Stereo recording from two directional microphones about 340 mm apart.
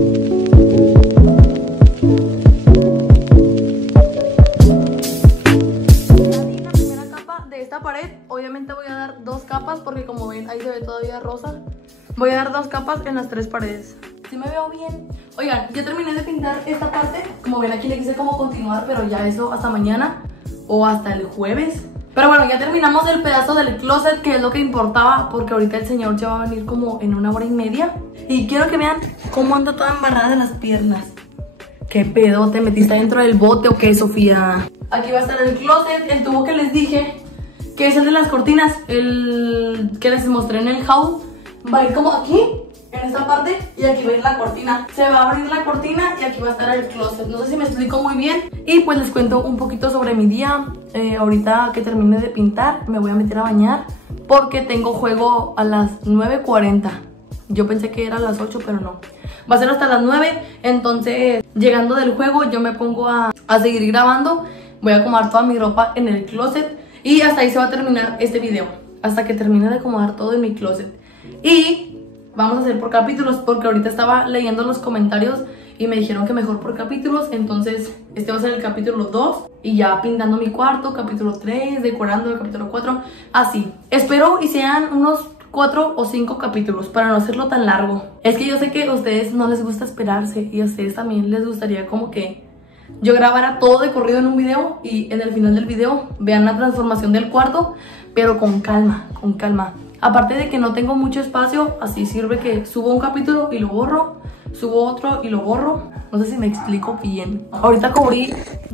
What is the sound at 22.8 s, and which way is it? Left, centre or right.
A woman's voice, centre.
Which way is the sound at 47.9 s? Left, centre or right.
Centre.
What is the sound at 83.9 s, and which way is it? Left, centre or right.
Speech, centre.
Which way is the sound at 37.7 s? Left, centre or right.
Centre.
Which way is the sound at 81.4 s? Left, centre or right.
Centre.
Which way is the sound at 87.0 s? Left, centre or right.
Centre.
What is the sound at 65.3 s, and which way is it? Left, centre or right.
Speech, centre.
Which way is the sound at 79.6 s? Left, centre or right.
Centre.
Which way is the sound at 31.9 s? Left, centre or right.
Centre.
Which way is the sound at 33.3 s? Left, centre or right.
Left.